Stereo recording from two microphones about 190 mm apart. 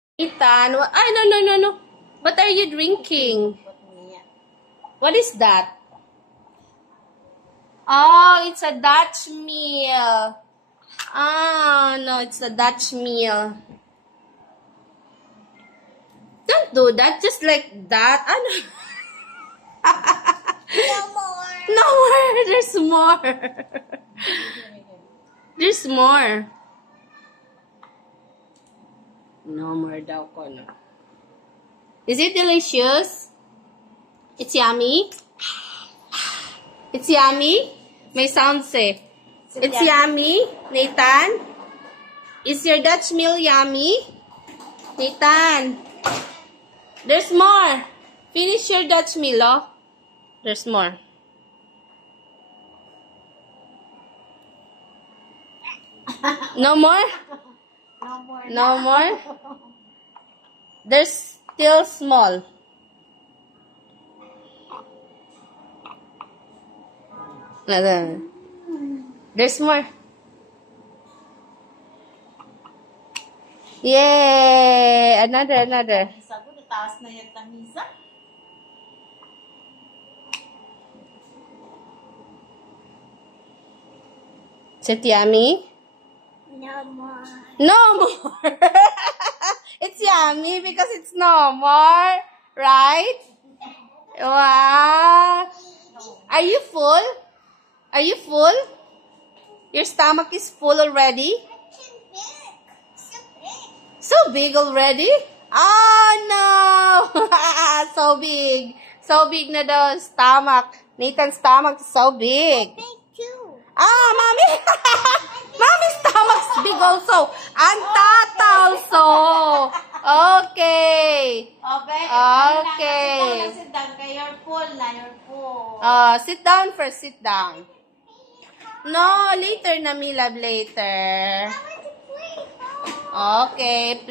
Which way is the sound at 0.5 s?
55° right (ahead or behind).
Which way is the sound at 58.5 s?
20° right (ahead or behind).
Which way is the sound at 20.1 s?
60° right (ahead or behind).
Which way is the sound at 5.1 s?
50° right (ahead or behind).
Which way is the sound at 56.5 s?
30° right (ahead or behind).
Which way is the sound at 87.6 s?
25° right (ahead or behind).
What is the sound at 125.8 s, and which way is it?
A woman's voice, 10° right (ahead or behind).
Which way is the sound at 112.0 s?
25° right (ahead or behind).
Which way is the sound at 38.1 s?
45° right (ahead or behind).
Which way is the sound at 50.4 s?
85° right.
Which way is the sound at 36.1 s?
25° right (ahead or behind).